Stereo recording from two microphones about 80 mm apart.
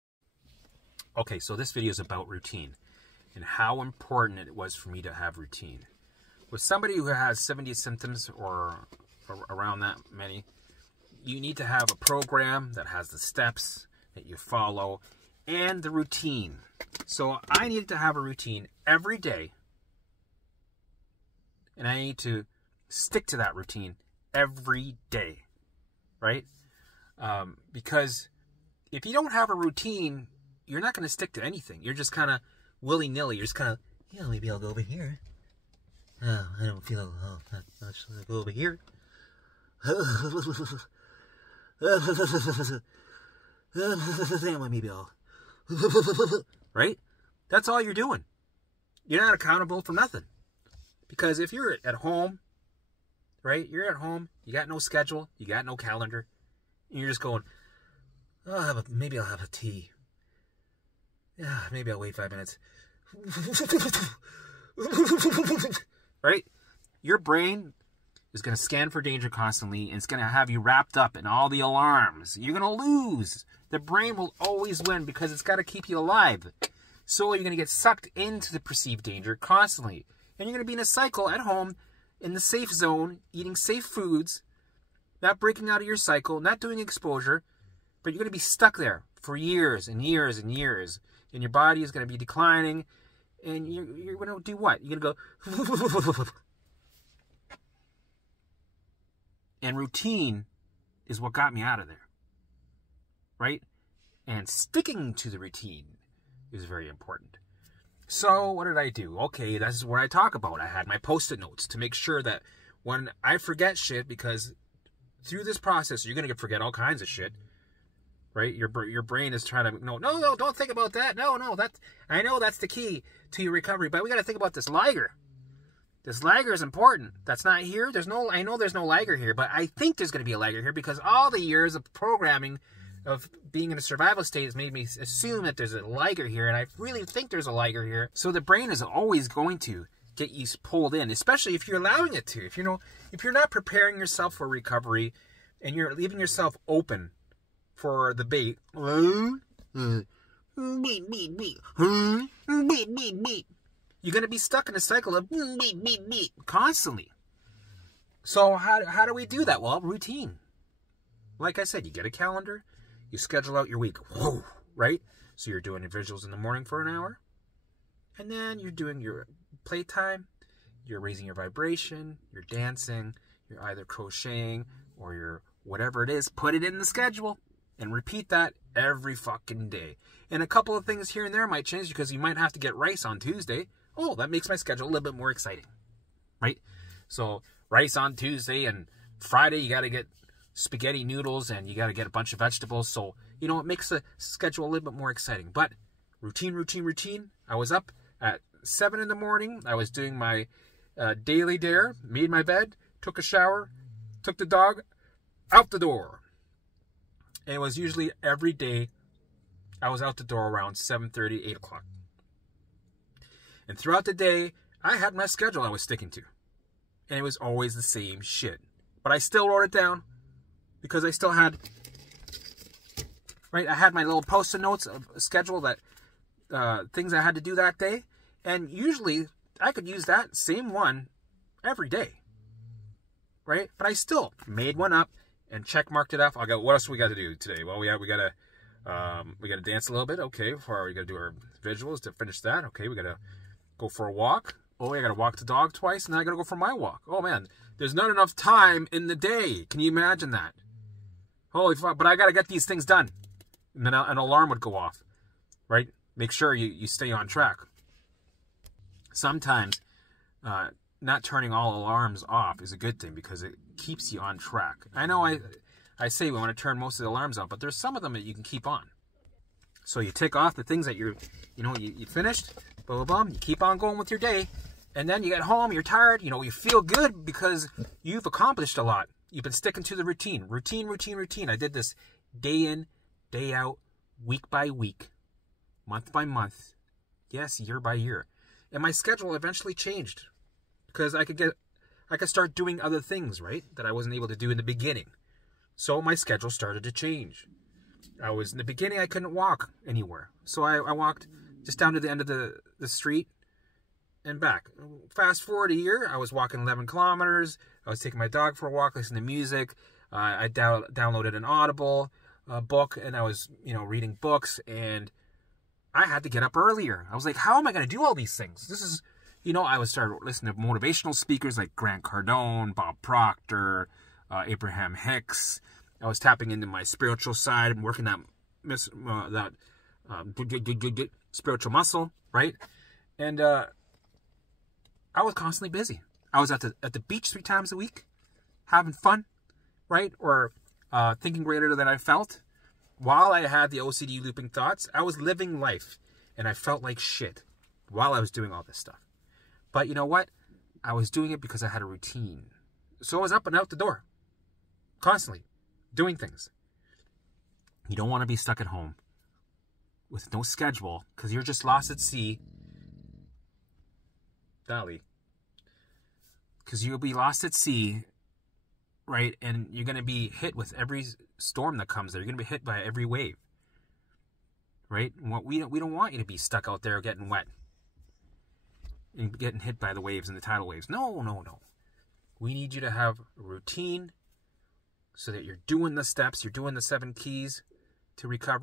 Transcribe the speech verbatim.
Okay, so this video is about routine and how important it was for me to have routine. With somebody who has seventy symptoms or, or around that many, you need to have a program that has the steps that you follow and the routine. So I needed to have a routine every day, and I need to stick to that routine every day, right? Um, because if you don't have a routine, you're not going to stick to anything. You're just kind of willy-nilly. You're just kind of, yeah, maybe I'll go over here. Oh, I don't feel, oh, not much. I'll go over here. Maybe I'll, right? That's all you're doing. You're not accountable for nothing. Because if you're at home, right? You're at home, you got no schedule, you got no calendar, and you're just going, oh, I'll have a, maybe I'll have a tea. Yeah, maybe I'll wait five minutes. Right? Your brain is going to scan for danger constantly, and it's going to have you wrapped up in all the alarms. You're going to lose. The brain will always win because it's got to keep you alive. So you're going to get sucked into the perceived danger constantly. And you're going to be in a cycle at home, in the safe zone, eating safe foods, not breaking out of your cycle, not doing exposure, but you're going to be stuck there for years and years and years. And your body is going to be declining, and you're, you're going to do what? You're going to go... And routine is what got me out of there, right? And sticking to the routine is very important. So what did I do? Okay, this is what I talk about. I had my post-it notes to make sure that when I forget shit, because through this process, you're going to forget all kinds of shit, right? Your, your brain is trying to, no, no, no, don't think about that. No, no, that's, I know that's the key to your recovery, but we got to think about this liger. This liger is important. That's not here. There's no, I know there's no liger here, but I think there's going to be a liger here because all the years of programming of being in a survival state has made me assume that there's a liger here, and I really think there's a liger here. So the brain is always going to get you pulled in, especially if you're allowing it to. If you know, if you're not preparing yourself for recovery and you're leaving yourself open for the bait, you're going to be stuck in a cycle of beep, beep, beep, constantly. So how, how do we do that? Well, routine. Like I said, you get a calendar, you schedule out your week, whoa, right? So you're doing your visuals in the morning for an hour, and then you're doing your playtime, you're raising your vibration, you're dancing, you're either crocheting, or you're whatever it is, put it in the schedule, and repeat that every fucking day. And a couple of things here and there might change because you might have to get rice on Tuesday. Oh, that makes my schedule a little bit more exciting, right? So rice on Tuesday, and Friday you got to get spaghetti noodles, and you got to get a bunch of vegetables. So, you know, it makes the schedule a little bit more exciting. But routine, routine, routine. I was up at seven in the morning. I was doing my uh, daily dare, made my bed, took a shower, took the dog out the door. And it was usually every day I was out the door around seven thirty, eight o'clock. And throughout the day, I had my schedule I was sticking to. And it was always the same shit. But I still wrote it down because I still had, right, I had my little post-it notes of a schedule that, uh, things I had to do that day. And usually I could use that same one every day, right? But I still made one up and check marked it off. I'll go, what else we got to do today? Well, we got, we got to, um, we got to dance a little bit. Okay. Before we got to do our visuals to finish that. Okay. We got to go for a walk. Oh, I got to walk the dog twice, and then I got to go for my walk. Oh, man, there's not enough time in the day. Can you imagine that? Holy fuck, but I got to get these things done. And then an alarm would go off, right? Make sure you, you stay on track. Sometimes uh, not turning all alarms off is a good thing because it keeps you on track. I know I, I say we want to turn most of the alarms off, but there's some of them that you can keep on. So you tick off the things that you're, you know, you, you finished, blah, blah, blah, you keep on going with your day. And then you get home, you're tired, you know, you feel good because you've accomplished a lot. You've been sticking to the routine. Routine, routine, routine. I did this day in, day out, week by week, month by month. Yes, year by year. And my schedule eventually changed because I could get, I could start doing other things, right, that I wasn't able to do in the beginning. So my schedule started to change. I was, in the beginning, I couldn't walk anywhere. So I, I walked just down to the end of the, the street and back. Fast forward a year, I was walking eleven kilometers. I was taking my dog for a walk, listening to music. Uh, I down, downloaded an Audible uh, book, and I was, you know, reading books. And I had to get up earlier. I was like, how am I going to do all these things? This is, you know, I would start listening to motivational speakers like Grant Cardone, Bob Proctor, uh, Abraham Hicks. I was tapping into my spiritual side and working that uh, that uh, spiritual muscle, right? And uh, I was constantly busy. I was at the at the beach three times a week, having fun, right? Or uh, thinking greater than I felt. While I had the O C D looping thoughts, I was living life, and I felt like shit while I was doing all this stuff. But you know what? I was doing it because I had a routine. So I was up and out the door, constantly doing things. You don't want to be stuck at home with no schedule because you're just lost at sea. Dolly. Because you'll be lost at sea, right? And you're going to be hit with every storm that comes there. You're going to be hit by every wave, right? And what we don't, we don't want you to be stuck out there getting wet and getting hit by the waves and the tidal waves. No, no, no. We need you to have a routine so that you're doing the steps, you're doing the seven keys to recover.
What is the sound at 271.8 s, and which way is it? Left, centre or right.
Speech, left.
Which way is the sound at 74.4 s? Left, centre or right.
Left.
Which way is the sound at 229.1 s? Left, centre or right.
Left.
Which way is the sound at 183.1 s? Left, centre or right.
Left.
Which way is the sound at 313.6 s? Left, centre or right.
Left.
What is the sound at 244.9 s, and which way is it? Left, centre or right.
Speech, left.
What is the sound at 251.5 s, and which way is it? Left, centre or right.
Speech, left.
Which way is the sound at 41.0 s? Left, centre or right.
Left.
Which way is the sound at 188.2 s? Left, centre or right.
Left.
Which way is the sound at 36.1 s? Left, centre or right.
Left.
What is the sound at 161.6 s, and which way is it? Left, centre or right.
Speech, left.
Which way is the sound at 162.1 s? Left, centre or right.
Left.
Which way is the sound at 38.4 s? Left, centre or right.
Left.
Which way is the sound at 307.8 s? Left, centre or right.
Left.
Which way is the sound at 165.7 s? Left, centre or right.
Left.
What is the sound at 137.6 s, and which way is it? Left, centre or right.
Speech, left.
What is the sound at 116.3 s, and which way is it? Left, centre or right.
Speech, left.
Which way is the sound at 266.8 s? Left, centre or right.
Left.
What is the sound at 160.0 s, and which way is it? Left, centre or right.
Speech, left.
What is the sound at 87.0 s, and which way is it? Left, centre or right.
Speech, centre.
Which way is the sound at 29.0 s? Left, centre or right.
Left.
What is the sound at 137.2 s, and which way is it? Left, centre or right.
Speech, left.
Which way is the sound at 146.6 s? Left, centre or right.
Left.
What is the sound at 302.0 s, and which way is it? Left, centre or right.
Speech, left.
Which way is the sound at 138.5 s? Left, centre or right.
Left.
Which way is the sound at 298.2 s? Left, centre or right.
Left.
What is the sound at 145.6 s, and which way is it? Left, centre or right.
Speech, left.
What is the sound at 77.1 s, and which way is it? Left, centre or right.
Speech, left.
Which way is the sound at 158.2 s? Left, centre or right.
Left.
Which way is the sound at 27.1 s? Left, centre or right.
Left.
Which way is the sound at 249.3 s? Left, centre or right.
Left.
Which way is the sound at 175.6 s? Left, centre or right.
Left.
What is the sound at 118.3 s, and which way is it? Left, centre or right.
Speech, left.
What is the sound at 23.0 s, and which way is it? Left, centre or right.
Speech, left.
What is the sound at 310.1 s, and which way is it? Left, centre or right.
Speech, left.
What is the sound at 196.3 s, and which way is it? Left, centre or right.
Speech, left.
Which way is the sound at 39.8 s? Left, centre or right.
Left.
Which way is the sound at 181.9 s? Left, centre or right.
Left.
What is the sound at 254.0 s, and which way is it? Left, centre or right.
Speech, left.